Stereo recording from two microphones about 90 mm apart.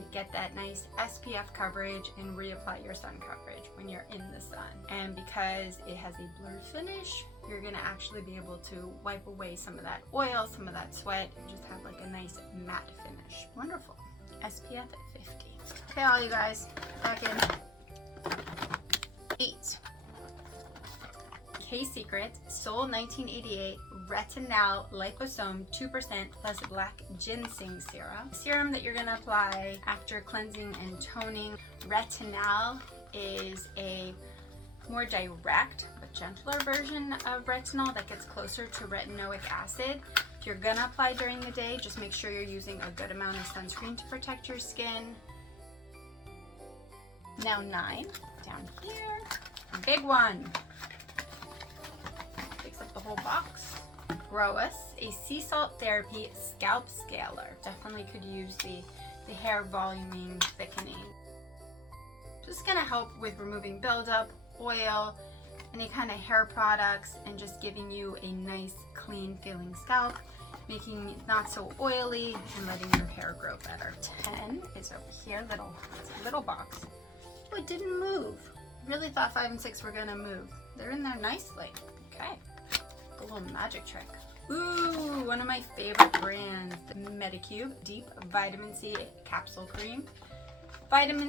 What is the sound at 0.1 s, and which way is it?
A woman's voice, 25° left (ahead or behind).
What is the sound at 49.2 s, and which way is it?
Cat, 5° left (ahead or behind).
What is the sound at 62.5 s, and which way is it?
Speech, 25° left (ahead or behind).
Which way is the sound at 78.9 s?
35° left (ahead or behind).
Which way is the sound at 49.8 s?
30° left (ahead or behind).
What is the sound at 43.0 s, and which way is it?
Speech, 35° left (ahead or behind).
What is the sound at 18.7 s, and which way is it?
Typing, 5° right (ahead or behind).